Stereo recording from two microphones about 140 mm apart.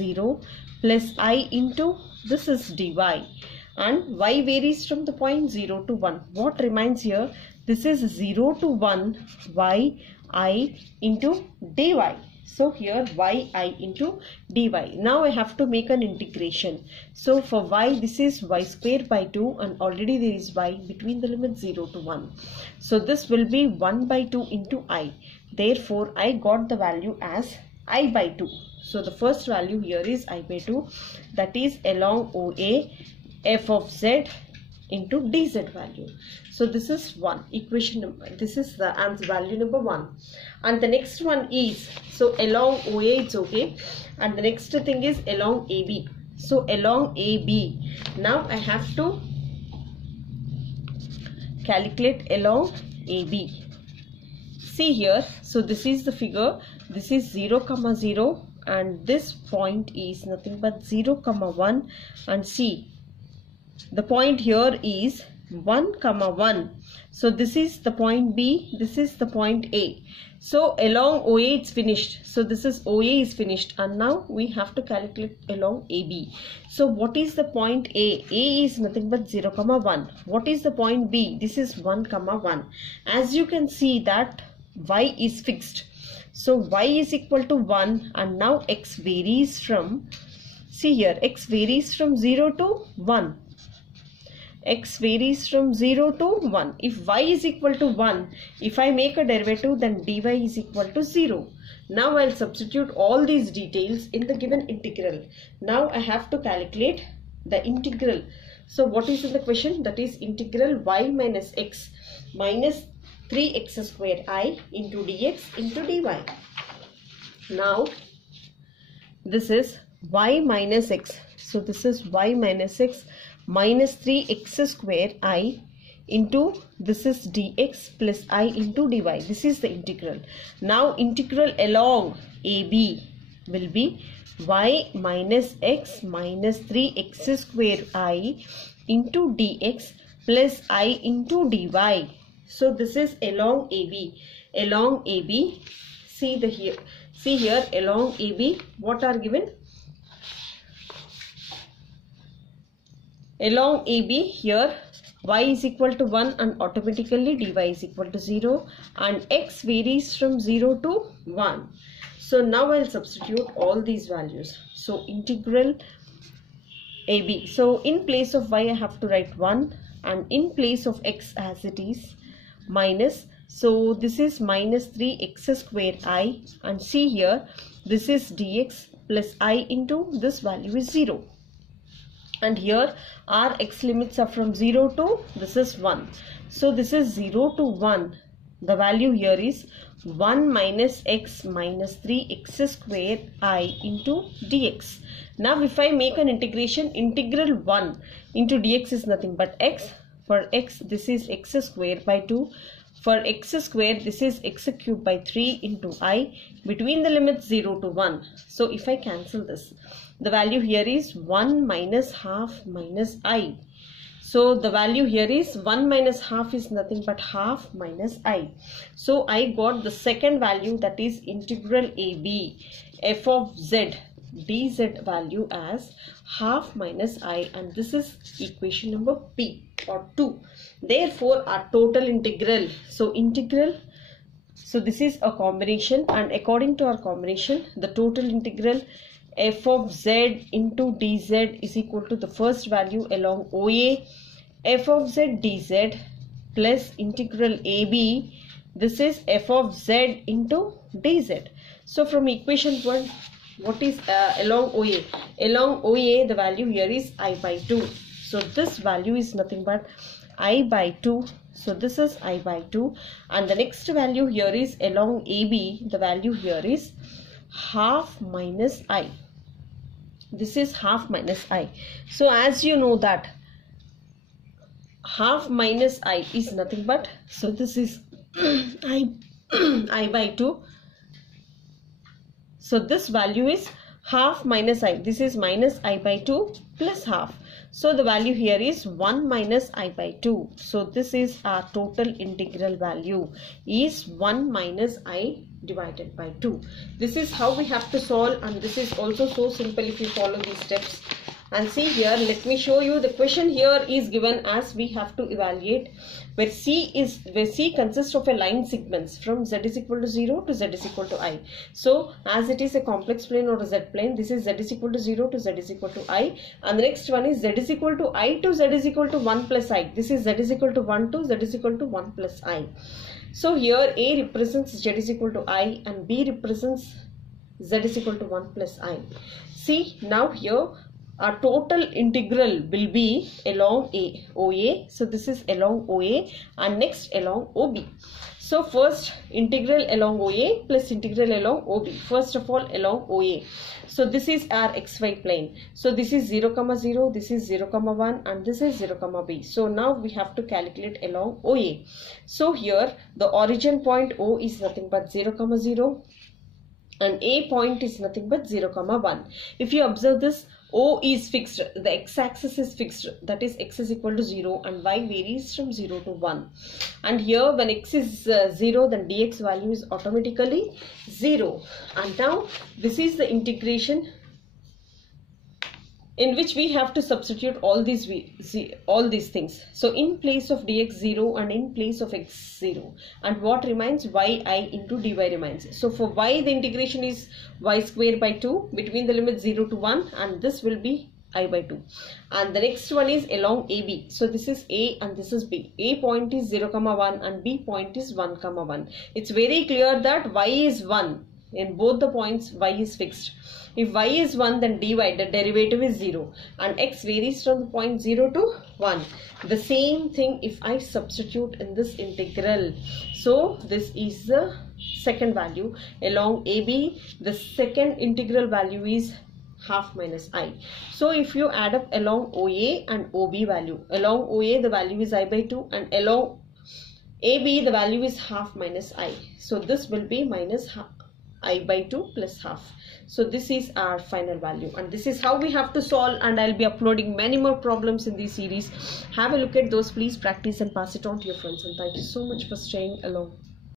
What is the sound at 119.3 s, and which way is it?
Speech, 55° right (ahead or behind).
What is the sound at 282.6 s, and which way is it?
A woman's voice, 55° right (ahead or behind).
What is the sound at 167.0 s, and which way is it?
A woman's voice, 55° right (ahead or behind).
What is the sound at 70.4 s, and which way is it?
Speech, 40° right (ahead or behind).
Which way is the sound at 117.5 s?
35° right (ahead or behind).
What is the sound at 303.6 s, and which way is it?
A woman's voice, 40° right (ahead or behind).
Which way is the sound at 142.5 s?
40° right (ahead or behind).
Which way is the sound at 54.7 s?
50° right (ahead or behind).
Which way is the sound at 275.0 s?
45° right (ahead or behind).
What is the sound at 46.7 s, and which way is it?
Speech, 50° right (ahead or behind).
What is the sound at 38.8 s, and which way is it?
Speech, 30° right (ahead or behind).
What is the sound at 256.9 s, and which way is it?
Speech, 40° right (ahead or behind).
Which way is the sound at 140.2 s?
55° right (ahead or behind).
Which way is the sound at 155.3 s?
50° right (ahead or behind).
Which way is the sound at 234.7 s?
65° right (ahead or behind).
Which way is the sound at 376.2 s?
40° right (ahead or behind).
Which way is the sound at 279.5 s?
35° right (ahead or behind).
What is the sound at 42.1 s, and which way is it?
Speech, 35° right (ahead or behind).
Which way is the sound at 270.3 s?
55° right (ahead or behind).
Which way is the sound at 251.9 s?
50° right (ahead or behind).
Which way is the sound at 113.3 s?
40° right (ahead or behind).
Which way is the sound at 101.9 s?
40° right (ahead or behind).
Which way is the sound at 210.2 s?
55° right (ahead or behind).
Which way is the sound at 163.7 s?
40° right (ahead or behind).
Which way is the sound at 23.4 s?
50° right (ahead or behind).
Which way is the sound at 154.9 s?
35° right (ahead or behind).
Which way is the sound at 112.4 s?
50° right (ahead or behind).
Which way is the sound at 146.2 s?
35° right (ahead or behind).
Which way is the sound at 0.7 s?
55° right (ahead or behind).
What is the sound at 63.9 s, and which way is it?
Speech, 45° right (ahead or behind).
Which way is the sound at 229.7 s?
50° right (ahead or behind).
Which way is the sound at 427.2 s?
35° right (ahead or behind).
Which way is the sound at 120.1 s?
65° right (ahead or behind).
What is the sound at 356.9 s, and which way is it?
Speech, 35° right (ahead or behind).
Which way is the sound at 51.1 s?
50° right (ahead or behind).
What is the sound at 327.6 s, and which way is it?
A woman's voice, 30° right (ahead or behind).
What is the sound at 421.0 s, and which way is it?
A woman's voice, 35° right (ahead or behind).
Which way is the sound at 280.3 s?
45° right (ahead or behind).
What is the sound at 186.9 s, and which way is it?
A woman's voice, 55° right (ahead or behind).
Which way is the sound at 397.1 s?
40° right (ahead or behind).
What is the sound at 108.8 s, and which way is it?
A woman's voice, 30° right (ahead or behind).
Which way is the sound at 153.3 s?
45° right (ahead or behind).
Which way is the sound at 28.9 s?
45° right (ahead or behind).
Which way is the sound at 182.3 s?
55° right (ahead or behind).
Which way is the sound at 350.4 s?
45° right (ahead or behind).